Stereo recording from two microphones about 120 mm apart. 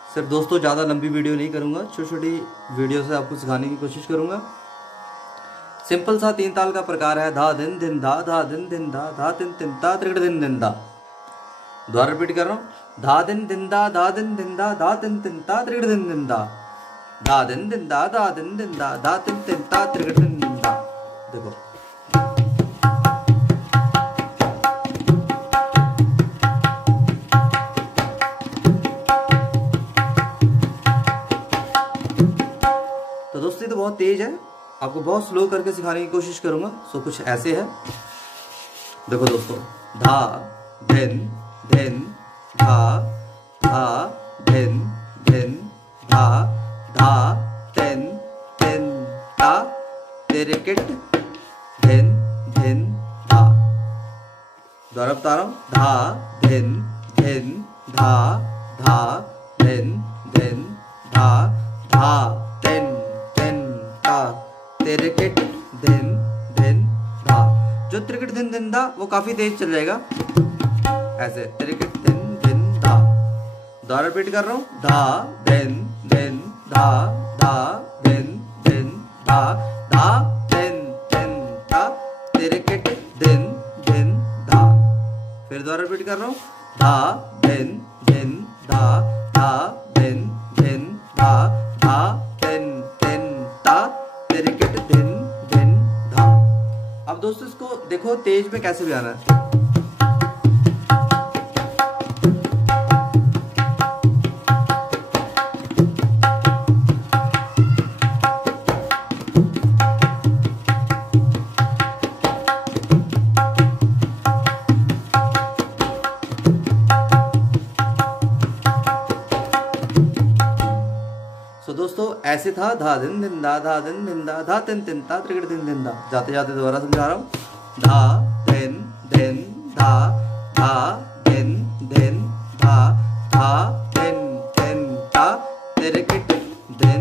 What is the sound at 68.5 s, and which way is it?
Speech, centre (ahead or behind).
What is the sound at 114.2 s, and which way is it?
Tabla, 20° left (ahead or behind).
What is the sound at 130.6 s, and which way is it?
Speech, centre (ahead or behind).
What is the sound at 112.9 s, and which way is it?
Music, 15° left (ahead or behind).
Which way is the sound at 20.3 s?
20° left (ahead or behind).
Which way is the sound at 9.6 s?
Centre (ahead or behind).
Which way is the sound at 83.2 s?
15° left (ahead or behind).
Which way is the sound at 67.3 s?
15° left (ahead or behind).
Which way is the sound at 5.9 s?
5° left (ahead or behind).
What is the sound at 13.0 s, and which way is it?
A man's voice, 10° right (ahead or behind).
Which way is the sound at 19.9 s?
15° left (ahead or behind).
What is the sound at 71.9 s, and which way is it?
Music, 15° left (ahead or behind).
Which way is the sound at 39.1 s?
5° left (ahead or behind).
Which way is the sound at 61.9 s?
5° left (ahead or behind).